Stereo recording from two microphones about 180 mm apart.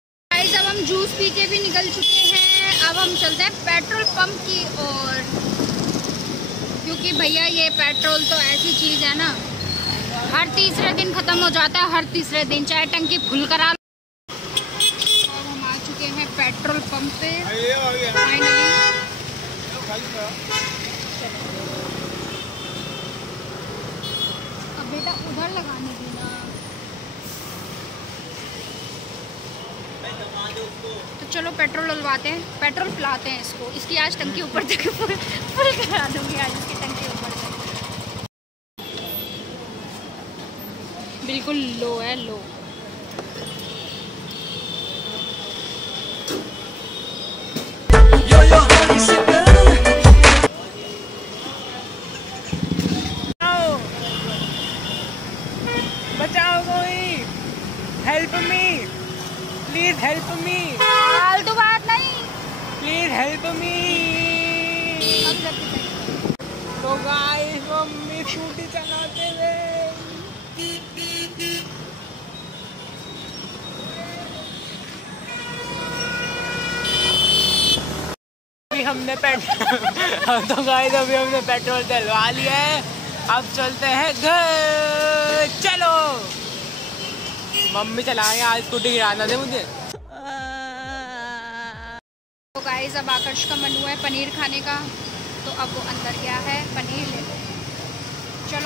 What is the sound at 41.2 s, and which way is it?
Speech, centre (ahead or behind).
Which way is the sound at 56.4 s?
10° left (ahead or behind).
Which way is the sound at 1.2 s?
10° right (ahead or behind).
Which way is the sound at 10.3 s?
5° left (ahead or behind).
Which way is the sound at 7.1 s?
Centre (ahead or behind).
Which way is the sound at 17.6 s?
90° right.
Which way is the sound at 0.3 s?
Centre (ahead or behind).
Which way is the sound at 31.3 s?
Centre (ahead or behind).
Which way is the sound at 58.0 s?
10° left (ahead or behind).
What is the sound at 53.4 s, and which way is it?
Vehicle, 10° left (ahead or behind).